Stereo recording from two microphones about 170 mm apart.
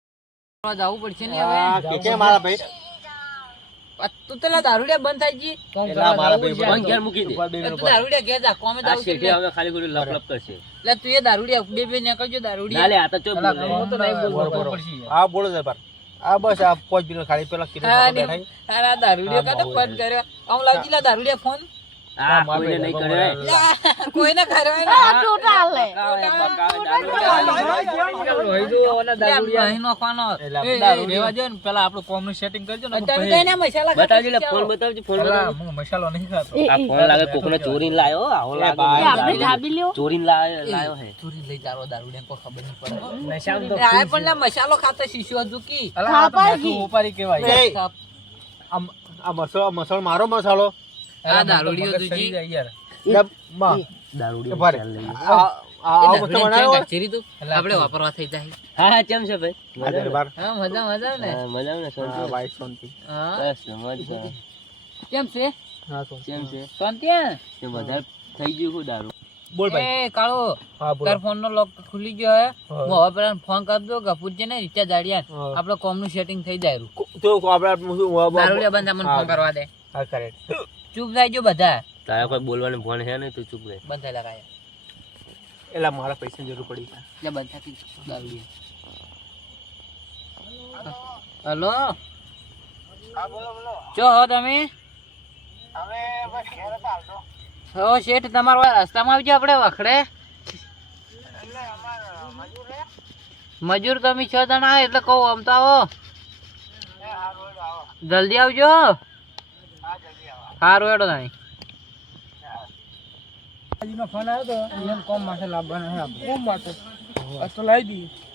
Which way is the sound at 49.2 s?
5° right (ahead or behind).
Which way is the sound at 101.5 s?
15° left (ahead or behind).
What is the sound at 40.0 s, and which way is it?
Speech, 30° left (ahead or behind).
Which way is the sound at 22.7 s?
90° left.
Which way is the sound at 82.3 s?
90° left.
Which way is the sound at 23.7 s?
35° left (ahead or behind).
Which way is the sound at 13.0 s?
55° left (ahead or behind).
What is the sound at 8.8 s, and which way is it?
A man's voice, 90° left.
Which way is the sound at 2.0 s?
25° right (ahead or behind).